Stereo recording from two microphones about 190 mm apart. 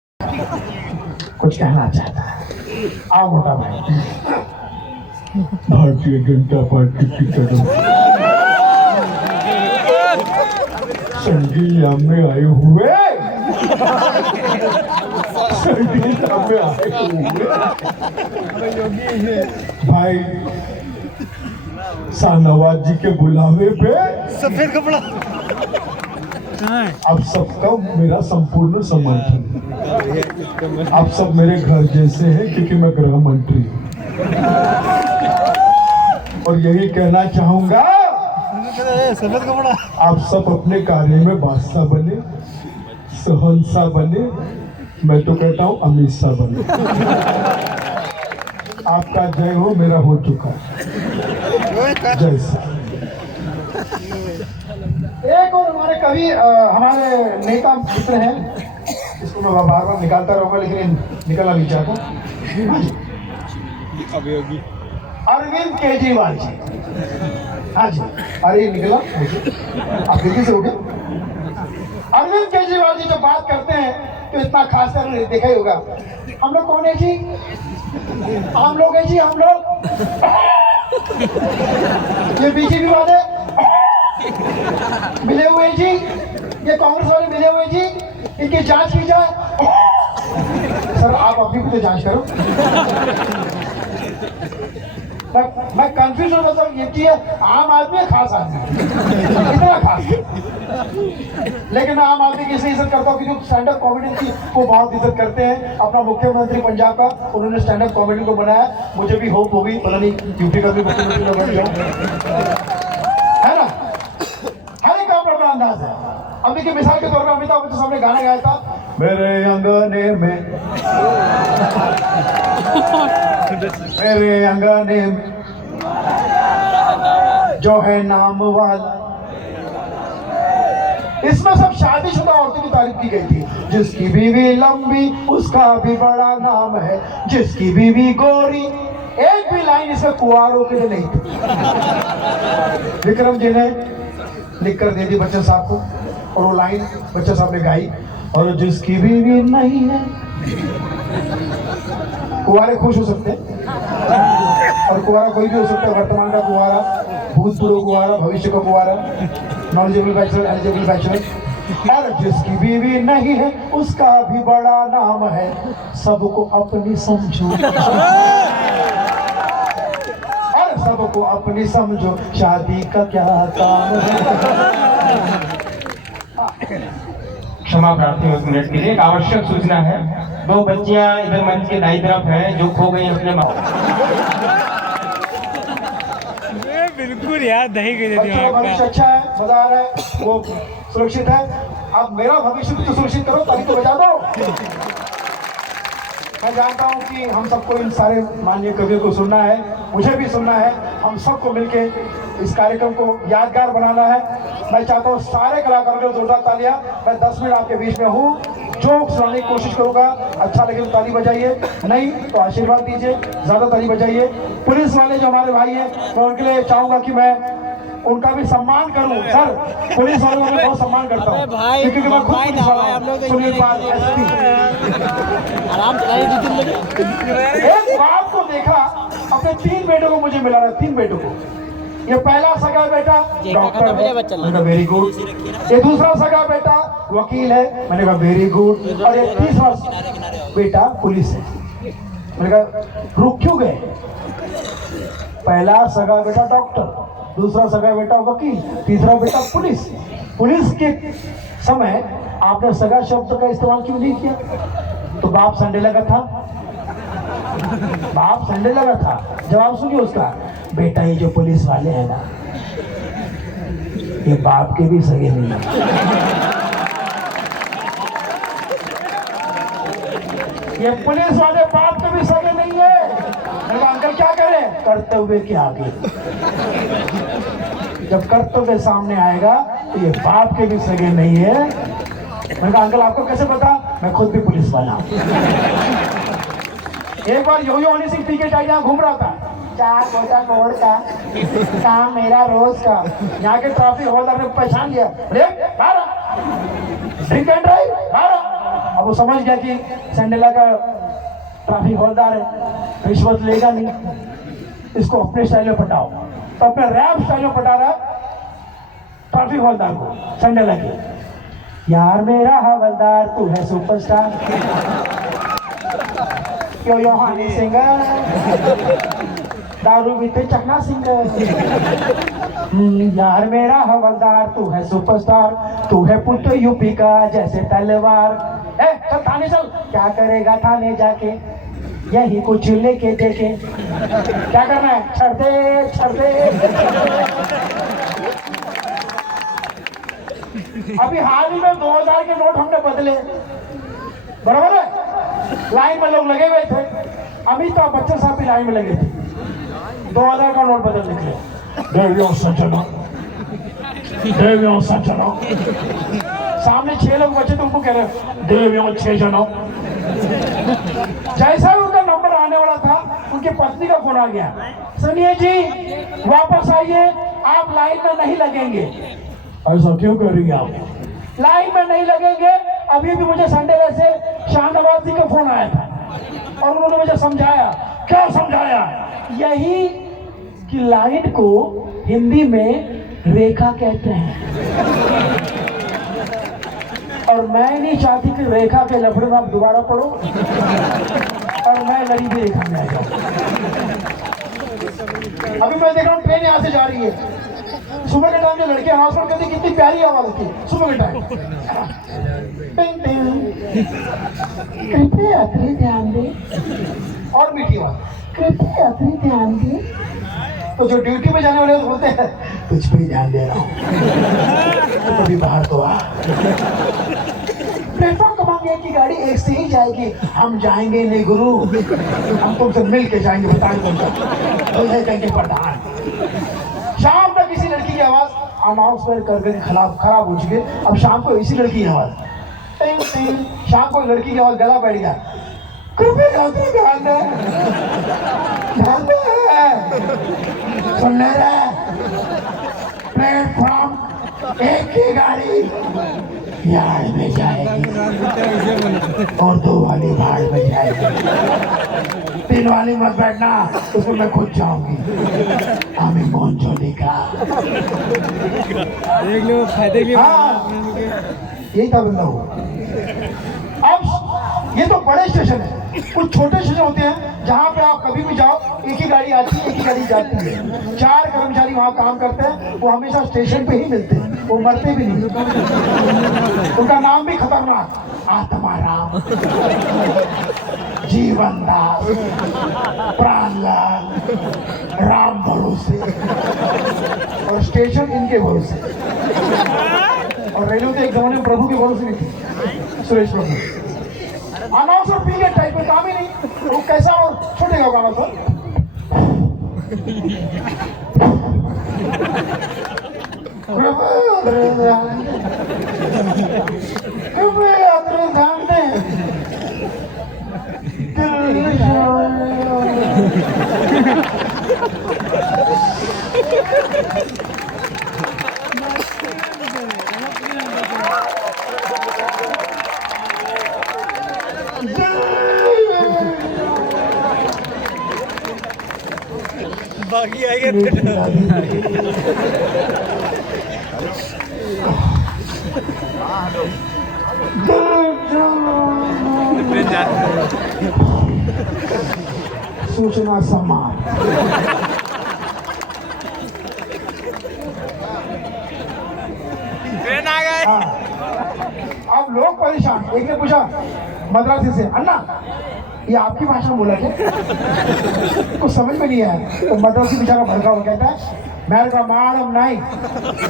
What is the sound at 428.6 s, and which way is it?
A man's voice, 50° right (ahead or behind).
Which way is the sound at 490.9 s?
45° right (ahead or behind).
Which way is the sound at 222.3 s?
30° left (ahead or behind).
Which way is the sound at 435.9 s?
45° right (ahead or behind).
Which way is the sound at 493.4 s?
55° left (ahead or behind).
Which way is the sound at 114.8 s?
45° right (ahead or behind).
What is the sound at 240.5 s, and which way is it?
A man's voice, 50° right (ahead or behind).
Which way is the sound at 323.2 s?
45° right (ahead or behind).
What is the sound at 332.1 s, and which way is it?
A man's voice, 45° right (ahead or behind).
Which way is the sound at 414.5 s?
55° left (ahead or behind).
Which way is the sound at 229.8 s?
45° right (ahead or behind).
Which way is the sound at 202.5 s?
50° right (ahead or behind).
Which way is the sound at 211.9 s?
50° right (ahead or behind).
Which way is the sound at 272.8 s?
50° right (ahead or behind).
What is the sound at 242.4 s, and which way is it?
A man's voice, 45° right (ahead or behind).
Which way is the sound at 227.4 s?
55° right (ahead or behind).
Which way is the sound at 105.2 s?
55° right (ahead or behind).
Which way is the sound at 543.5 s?
45° right (ahead or behind).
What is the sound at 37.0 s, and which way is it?
A man's voice, 45° right (ahead or behind).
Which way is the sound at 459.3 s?
55° left (ahead or behind).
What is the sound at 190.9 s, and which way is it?
A man's voice, 45° right (ahead or behind).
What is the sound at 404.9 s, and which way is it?
A man's voice, 50° right (ahead or behind).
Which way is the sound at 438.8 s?
45° right (ahead or behind).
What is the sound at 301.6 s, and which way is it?
A woman's voice, 50° right (ahead or behind).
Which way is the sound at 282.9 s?
50° right (ahead or behind).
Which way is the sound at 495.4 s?
45° right (ahead or behind).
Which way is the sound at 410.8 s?
45° right (ahead or behind).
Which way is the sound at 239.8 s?
30° left (ahead or behind).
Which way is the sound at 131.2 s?
50° right (ahead or behind).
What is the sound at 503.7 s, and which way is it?
Speech, 45° right (ahead or behind).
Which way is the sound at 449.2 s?
45° right (ahead or behind).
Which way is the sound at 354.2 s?
50° right (ahead or behind).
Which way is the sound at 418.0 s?
45° right (ahead or behind).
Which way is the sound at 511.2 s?
45° right (ahead or behind).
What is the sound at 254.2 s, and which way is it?
A man's voice, 50° right (ahead or behind).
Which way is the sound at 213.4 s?
50° right (ahead or behind).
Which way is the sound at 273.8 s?
50° right (ahead or behind).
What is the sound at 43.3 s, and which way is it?
A man's voice, 45° right (ahead or behind).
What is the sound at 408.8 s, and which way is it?
A man's voice, 50° right (ahead or behind).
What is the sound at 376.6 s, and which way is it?
A woman's voice, 45° right (ahead or behind).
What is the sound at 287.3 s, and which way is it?
A woman's voice, 45° right (ahead or behind).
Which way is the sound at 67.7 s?
45° right (ahead or behind).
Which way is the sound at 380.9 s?
45° right (ahead or behind).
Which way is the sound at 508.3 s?
45° right (ahead or behind).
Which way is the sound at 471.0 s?
45° right (ahead or behind).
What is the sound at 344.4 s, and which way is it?
A man's voice, 45° right (ahead or behind).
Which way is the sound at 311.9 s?
45° right (ahead or behind).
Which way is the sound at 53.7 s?
20° right (ahead or behind).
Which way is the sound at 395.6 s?
50° right (ahead or behind).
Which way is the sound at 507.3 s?
45° right (ahead or behind).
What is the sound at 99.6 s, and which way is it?
Speech, 45° right (ahead or behind).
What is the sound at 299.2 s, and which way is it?
A woman's voice, 50° right (ahead or behind).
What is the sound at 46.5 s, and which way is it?
Speech, 15° right (ahead or behind).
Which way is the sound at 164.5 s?
45° right (ahead or behind).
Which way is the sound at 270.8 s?
45° right (ahead or behind).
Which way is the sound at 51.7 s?
45° right (ahead or behind).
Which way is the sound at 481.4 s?
45° right (ahead or behind).